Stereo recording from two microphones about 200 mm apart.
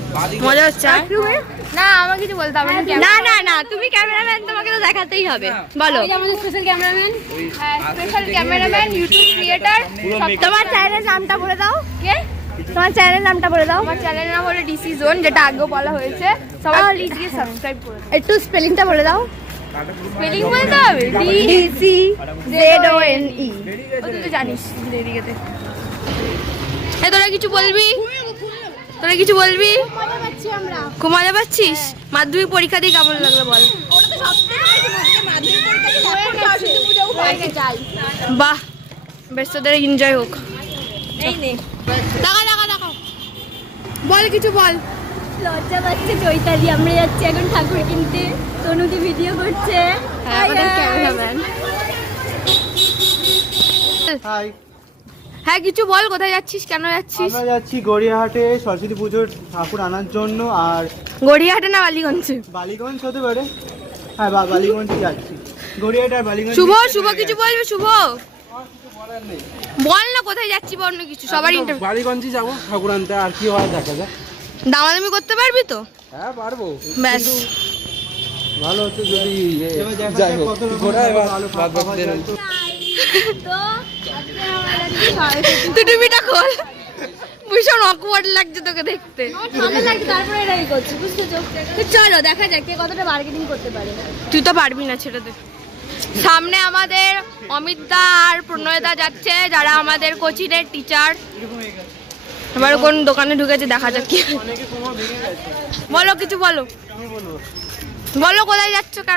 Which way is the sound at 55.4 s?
Centre (ahead or behind).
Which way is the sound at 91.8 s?
50° left (ahead or behind).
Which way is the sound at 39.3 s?
15° left (ahead or behind).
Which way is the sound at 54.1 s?
5° left (ahead or behind).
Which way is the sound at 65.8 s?
35° left (ahead or behind).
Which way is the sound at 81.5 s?
45° left (ahead or behind).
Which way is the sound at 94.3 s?
15° left (ahead or behind).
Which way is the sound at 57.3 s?
30° left (ahead or behind).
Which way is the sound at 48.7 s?
5° right (ahead or behind).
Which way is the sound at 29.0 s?
20° left (ahead or behind).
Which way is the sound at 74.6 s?
10° left (ahead or behind).